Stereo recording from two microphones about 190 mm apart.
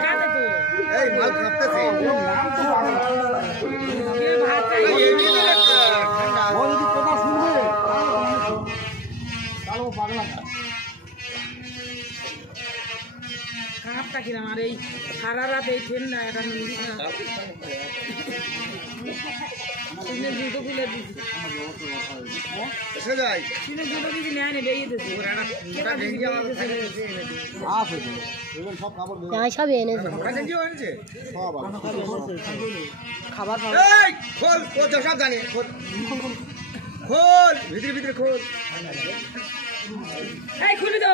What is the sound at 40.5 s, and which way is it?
Speech, 70° left (ahead or behind).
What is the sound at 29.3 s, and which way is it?
Speech, 20° right (ahead or behind).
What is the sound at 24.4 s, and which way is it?
Speech, 60° left (ahead or behind).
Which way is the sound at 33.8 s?
60° right (ahead or behind).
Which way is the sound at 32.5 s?
45° left (ahead or behind).